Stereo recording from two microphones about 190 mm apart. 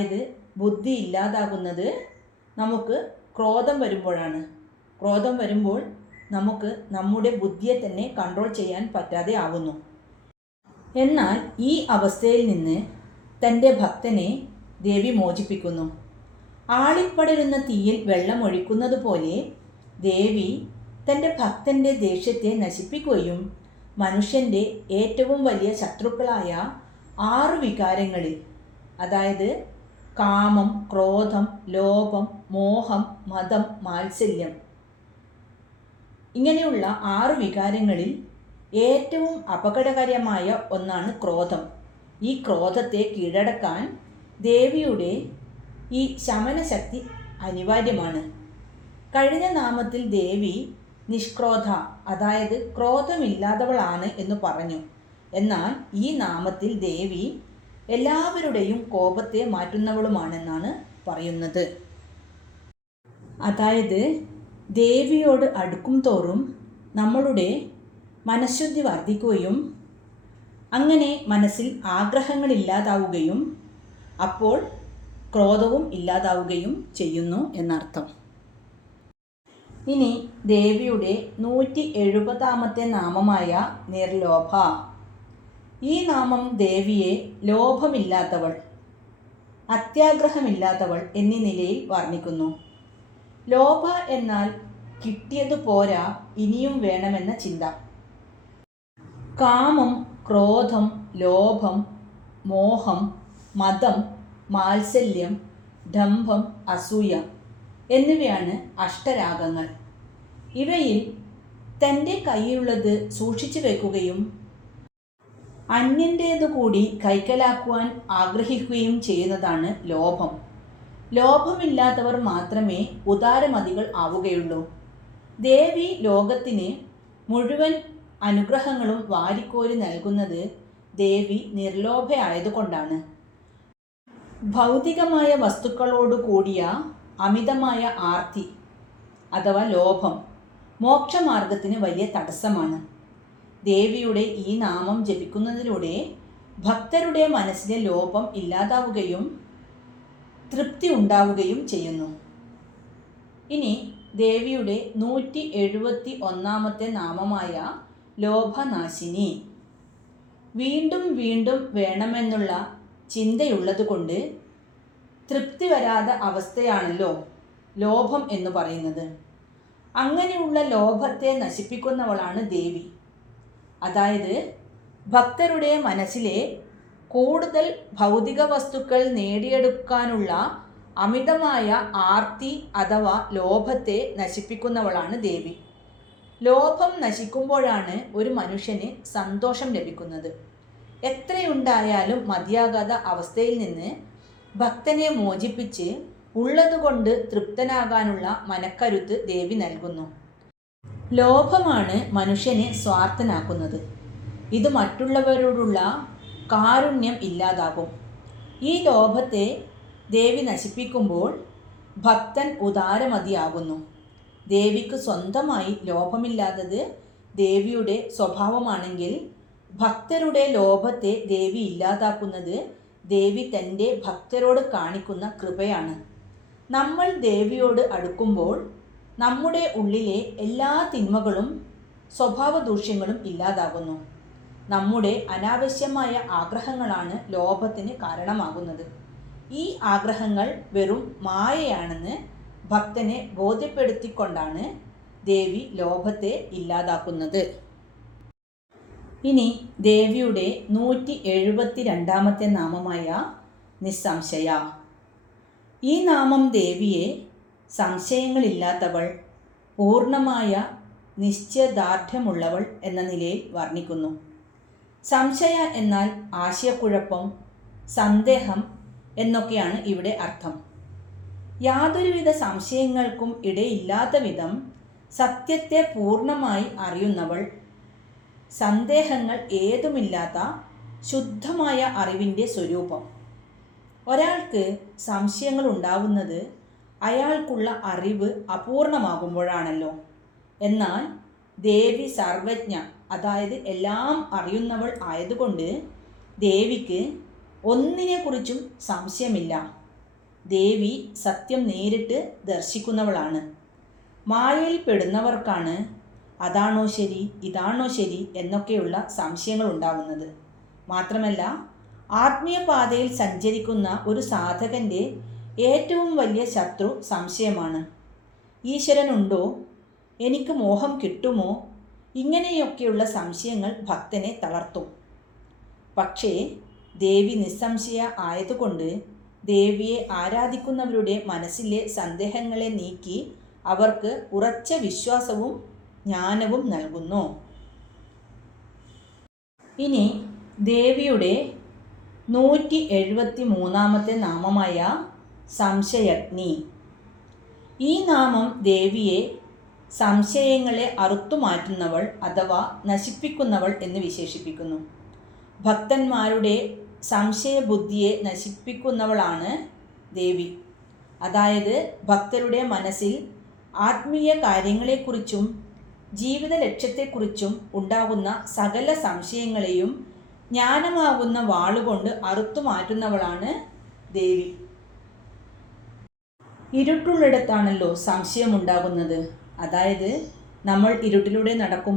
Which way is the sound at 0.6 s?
35° left (ahead or behind).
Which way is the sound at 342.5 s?
40° left (ahead or behind).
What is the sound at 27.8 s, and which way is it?
A woman's voice, 30° left (ahead or behind).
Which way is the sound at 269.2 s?
35° left (ahead or behind).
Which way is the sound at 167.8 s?
30° left (ahead or behind).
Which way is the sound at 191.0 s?
20° left (ahead or behind).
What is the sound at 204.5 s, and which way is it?
A woman's voice, 35° left (ahead or behind).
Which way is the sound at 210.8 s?
35° left (ahead or behind).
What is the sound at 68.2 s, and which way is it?
A woman's voice, 30° left (ahead or behind).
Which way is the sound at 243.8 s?
35° left (ahead or behind).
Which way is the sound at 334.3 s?
30° left (ahead or behind).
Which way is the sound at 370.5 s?
30° left (ahead or behind).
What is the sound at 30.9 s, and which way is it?
Speech, 35° left (ahead or behind).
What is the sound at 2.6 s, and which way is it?
Speech, 35° left (ahead or behind).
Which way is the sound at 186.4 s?
25° left (ahead or behind).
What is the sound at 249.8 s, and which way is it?
Speech, 35° left (ahead or behind).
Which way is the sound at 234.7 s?
30° left (ahead or behind).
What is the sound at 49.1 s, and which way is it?
A woman's voice, 30° left (ahead or behind).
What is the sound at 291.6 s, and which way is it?
Speech, 35° left (ahead or behind).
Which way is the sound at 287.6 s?
35° left (ahead or behind).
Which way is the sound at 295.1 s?
30° left (ahead or behind).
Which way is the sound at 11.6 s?
30° left (ahead or behind).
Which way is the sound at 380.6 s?
40° left (ahead or behind).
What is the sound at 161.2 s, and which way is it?
A woman's voice, 30° left (ahead or behind).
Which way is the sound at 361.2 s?
35° left (ahead or behind).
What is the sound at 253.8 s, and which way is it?
Speech, 35° left (ahead or behind).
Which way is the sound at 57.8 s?
35° left (ahead or behind).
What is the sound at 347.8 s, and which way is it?
A woman's voice, 30° left (ahead or behind).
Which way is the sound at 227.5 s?
35° left (ahead or behind).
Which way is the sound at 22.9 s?
35° left (ahead or behind).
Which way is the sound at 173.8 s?
30° left (ahead or behind).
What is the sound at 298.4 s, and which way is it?
Speech, 35° left (ahead or behind).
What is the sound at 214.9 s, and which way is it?
Speech, 35° left (ahead or behind).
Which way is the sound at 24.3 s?
30° left (ahead or behind).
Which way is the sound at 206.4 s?
35° left (ahead or behind).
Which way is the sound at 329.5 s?
30° left (ahead or behind).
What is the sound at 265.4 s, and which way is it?
A woman's voice, 35° left (ahead or behind).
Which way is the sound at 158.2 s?
35° left (ahead or behind).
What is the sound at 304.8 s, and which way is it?
Speech, 35° left (ahead or behind).